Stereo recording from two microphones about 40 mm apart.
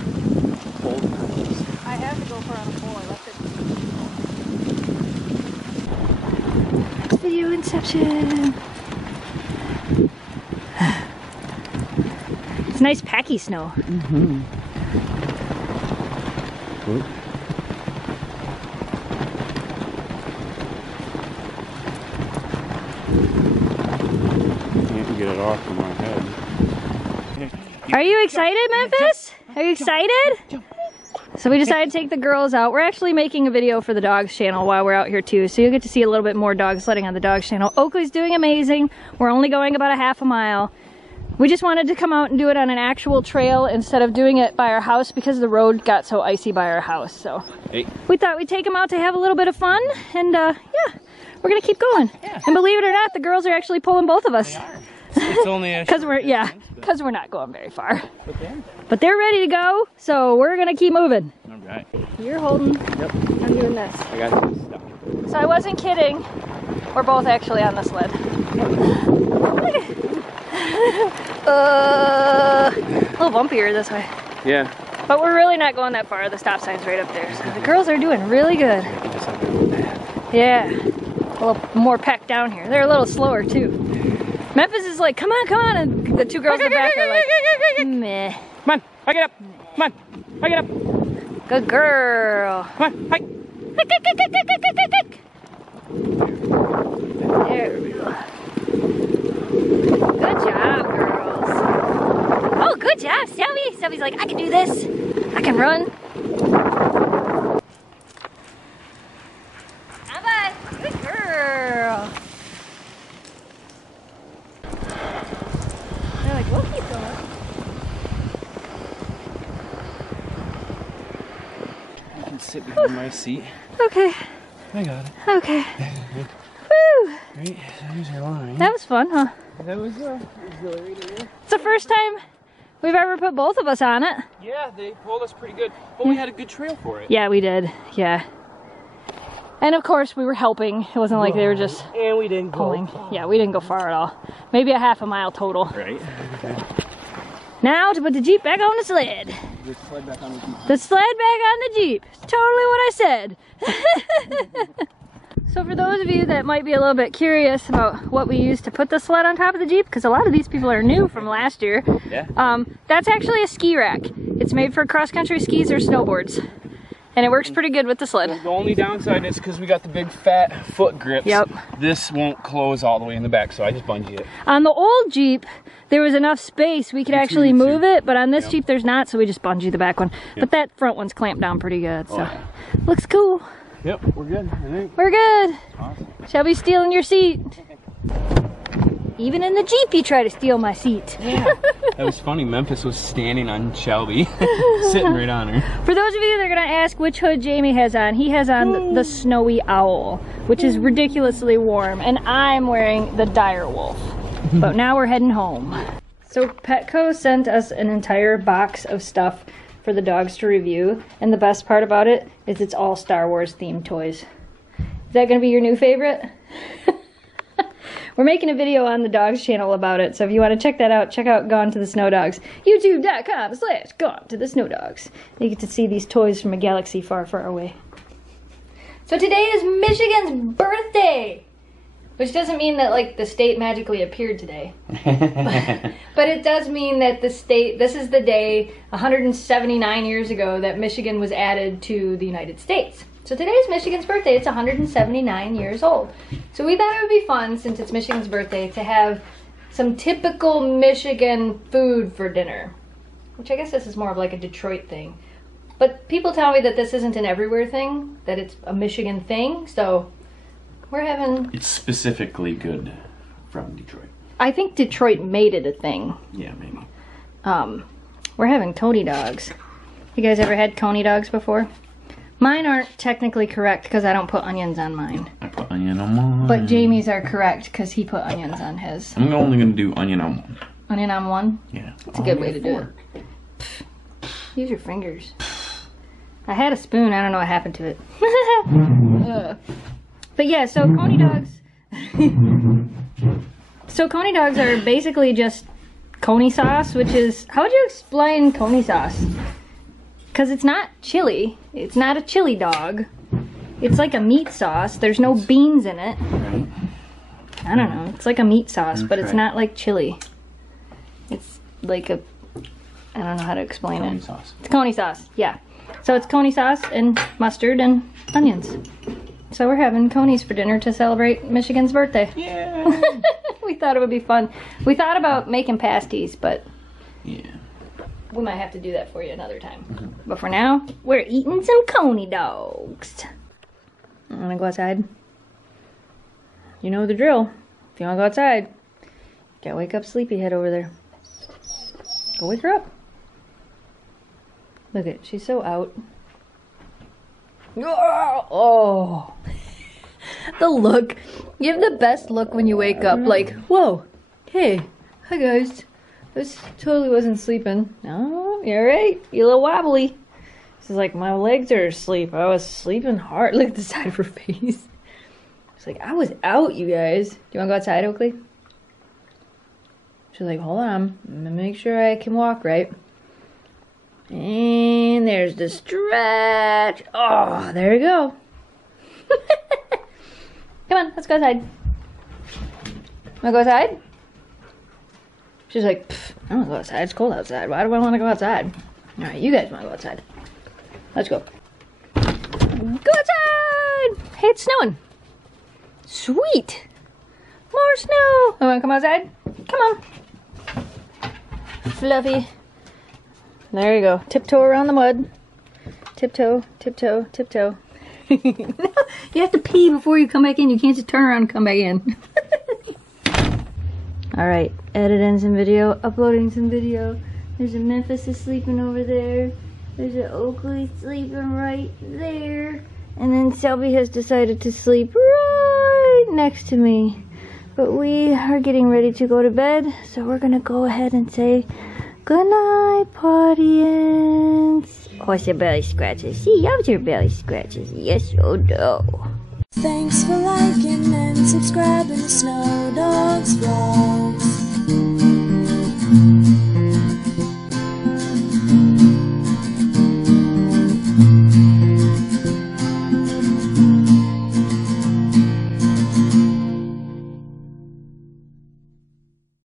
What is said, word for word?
Cold patches. I have to go for on a pole. I left it. Video inception. It's nice packy snow. Mm-hmm. Cool. Can't get it off from my head. Are you excited, Memphis? Are you excited? So we decided to take the girls out. We're actually making a video for the dogs channel while we're out here too, so you'll get to see a little bit more dog sledding on the dogs channel. Oakley's doing amazing. We're only going about a half a mile. We just wanted to come out and do it on an actual trail instead of doing it by our house because the road got so icy by our house. So hey. We thought we'd take them out to have a little bit of fun, and uh, yeah, we're gonna keep going. Yeah. And believe it or not, the girls are actually pulling both of us. They are. It's only a because we're yeah, because we're not going very far. But they're, but they're ready to go, so we're gonna keep moving. All right. You're holding. Yep. I'm doing this. I got this stuff. So I wasn't kidding. We're both actually on the sled. Look at uh, a little bumpier this way. Yeah. But we're really not going that far. The stop sign's right up there. So the girls are doing really good. Yeah. A little more packed down here. They're a little slower too. Memphis is like, come on, come on. And the two girls in the back are like, meh. Come on, hike it up. Come on, hike it up. Good girl. Come on, hike. Hike, hike, hike, hike, hike, hike, hike. There we go. Good job, girls. Oh, good job, Selby. Selby's like, I can do this. I can run. Bye-bye. Good girl. They're like, we'll keep going. You can sit behind my seat. Okay. I got it. Okay. Woo! Right, so here's your line. That was fun, huh? That was uh, exhilarating. It's the first time we've ever put both of us on it. Yeah, they pulled us pretty good. But we had a good trail for it. Yeah, we did. Yeah. And of course, we were helping. It wasn't like they were just and we didn't pulling. Go. Yeah, we didn't go far at all. Maybe a half a mile total. Right. Okay. Now to put the Jeep back on the sled. The sled back on the Jeep. The sled back on the Jeep. Totally what I said. So for those of you that might be a little bit curious about what we use to put the sled on top of the Jeep, because a lot of these people are new from last year, yeah. um, that's actually a ski rack. It's made for cross-country skis or snowboards. And it works pretty good with the sled. The only downside is because we got the big fat foot grips. Yep. This won't close all the way in the back, so I just bungee it. On the old Jeep, there was enough space we could it's actually move it, but on this yep. Jeep there's not, so we just bungee the back one. Yep. But that front one's clamped down pretty good, so oh, yeah. Looks cool. Yep, we're good. I think. We're good. Awesome. Shelby's stealing your seat. Even in the Jeep you try to steal my seat. Yeah. That was funny. Memphis was standing on Shelby, sitting right on her. For those of you that are going to ask which hood Jamie has on, he has on the, the Snowy Owl, which is ridiculously warm, and I'm wearing the Dire Wolf. But now we're heading home. So Petco sent us an entire box of stuff for the dogs to review, and the best part about it is it's all Star Wars themed toys. Is that going to be your new favorite? We're making a video on the dogs channel about it, so if you want to check that out, check out Gone to the Snow Dogs. YouTube dot com slash Gone to the Snow Dogs. You get to see these toys from a galaxy far, far away. So today is Michigan's birthday! Which doesn't mean that, like, the state magically appeared today. but, but it does mean that the state, this is the day one hundred seventy-nine years ago that Michigan was added to the United States. So today's Michigan's birthday. It's one hundred seventy-nine years old. So we thought it would be fun, since it's Michigan's birthday, to have some typical Michigan food for dinner. Which I guess this is more of like a Detroit thing. But people tell me that this isn't an everywhere thing, that it's a Michigan thing, so we're having... It's specifically good from Detroit. I think Detroit made it a thing. Yeah, maybe. Um, we're having Coney dogs. You guys ever had Coney dogs before? Mine aren't technically correct because I don't put onions on mine. I put onion on mine. But Jamie's are correct because he put onions on his. I'm only going to do onion on one. Onion on one? Yeah. It's a good way to do it. Use your fingers. I had a spoon. I don't know what happened to it. uh. But yeah, so Coney dogs. So Coney dogs are basically just Coney sauce, which is, how would you explain Coney sauce? Because it's not chili. It's not a chili dog. It's like a meat sauce. There's no beans in it. Right. I don't know. It's like a meat sauce, okay. But it's not like chili. It's like a, I don't know how to explain Coney it. Sauce. It's Coney sauce, yeah. So it's Coney sauce and mustard and onions. So we're having Coney's for dinner to celebrate Michigan's birthday. Yeah. We thought it would be fun. We thought about making pasties, but yeah, we might have to do that for you another time. Mm-hmm. But for now, we're eating some Coney dogs. You wanna go outside? You know the drill. If you wanna go outside, you gotta wake up Sleepyhead over there. Go wake her up. Look at, she's so out. Oh, the look. You have the best look when you wake up, like, whoa, hey, hi guys. This totally wasn't sleeping. No, you're right, you're a little wobbly. She's like, my legs are asleep. I was sleeping hard. Look at the side of her face. She's like, I was out, you guys. Do you want to go outside, Oakley? She's like, hold on, I'm gonna make sure I can walk right. And there's the stretch. Oh, there we go. Come on, let's go outside. Wanna go outside? She's like, I don't wanna go outside. It's cold outside. Why do I want to go outside? All right, you guys want to go outside. Let's go. Go outside. Hey, it's snowing. Sweet. More snow. You wanna come outside? Come on. Fluffy. There you go. Tiptoe around the mud. Tiptoe, tiptoe, tiptoe. No, you have to pee before you come back in. You can't just turn around and come back in. Alright, editing some video, uploading some video. There's a Memphis is sleeping over there. There's an Oakley sleeping right there. And then Selby has decided to sleep right next to me. But we are getting ready to go to bed, so we're gonna go ahead and say good night, audience. Oh, it's your belly scratches. See, that was your belly scratches. Yes, oh no. Thanks for liking and subscribing to Snow Dogs Vlogs.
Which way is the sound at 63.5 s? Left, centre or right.
Right.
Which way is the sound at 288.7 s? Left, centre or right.
Centre.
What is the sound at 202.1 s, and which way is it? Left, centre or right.
A woman's voice, centre.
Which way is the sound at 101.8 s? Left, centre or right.
Centre.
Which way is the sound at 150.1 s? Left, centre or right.
Centre.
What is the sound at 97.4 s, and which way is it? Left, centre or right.
Speech, centre.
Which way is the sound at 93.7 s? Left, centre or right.
Centre.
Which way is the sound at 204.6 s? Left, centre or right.
Centre.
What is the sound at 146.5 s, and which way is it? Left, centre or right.
Clip-clop, right.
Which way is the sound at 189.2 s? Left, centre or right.
Centre.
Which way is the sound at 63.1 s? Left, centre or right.
Right.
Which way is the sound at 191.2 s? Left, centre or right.
Right.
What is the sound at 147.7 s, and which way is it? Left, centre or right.
Speech, centre.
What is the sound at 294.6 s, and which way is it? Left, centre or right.
A woman's voice, centre.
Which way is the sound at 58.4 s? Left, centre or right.
Centre.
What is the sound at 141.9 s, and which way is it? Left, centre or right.
Speech, centre.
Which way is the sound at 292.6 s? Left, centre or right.
Centre.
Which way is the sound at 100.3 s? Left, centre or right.
Centre.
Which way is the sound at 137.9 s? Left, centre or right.
Centre.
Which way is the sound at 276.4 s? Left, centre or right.
Centre.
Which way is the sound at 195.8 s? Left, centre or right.
Centre.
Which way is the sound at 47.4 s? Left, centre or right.
Right.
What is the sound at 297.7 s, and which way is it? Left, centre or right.
A woman's voice, centre.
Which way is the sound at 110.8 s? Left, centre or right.
Centre.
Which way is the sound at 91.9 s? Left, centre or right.
Centre.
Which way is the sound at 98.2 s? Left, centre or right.
Centre.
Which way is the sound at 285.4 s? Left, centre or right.
Centre.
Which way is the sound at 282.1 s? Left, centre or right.
Centre.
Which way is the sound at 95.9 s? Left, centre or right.
Centre.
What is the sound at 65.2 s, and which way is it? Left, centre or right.
Speech, centre.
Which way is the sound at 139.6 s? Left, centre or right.
Centre.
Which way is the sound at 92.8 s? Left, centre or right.
Left.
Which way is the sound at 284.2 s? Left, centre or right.
Centre.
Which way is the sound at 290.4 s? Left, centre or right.
Centre.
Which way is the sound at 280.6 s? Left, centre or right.
Centre.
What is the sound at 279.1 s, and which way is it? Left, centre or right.
Speech, centre.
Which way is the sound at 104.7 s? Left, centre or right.
Centre.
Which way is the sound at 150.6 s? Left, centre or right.
Centre.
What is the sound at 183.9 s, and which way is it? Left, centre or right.
Speech, right.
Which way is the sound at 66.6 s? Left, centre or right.
Centre.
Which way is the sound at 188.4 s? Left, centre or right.
Centre.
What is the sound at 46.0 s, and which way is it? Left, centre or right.
Speech, centre.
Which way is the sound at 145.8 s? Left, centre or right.
Centre.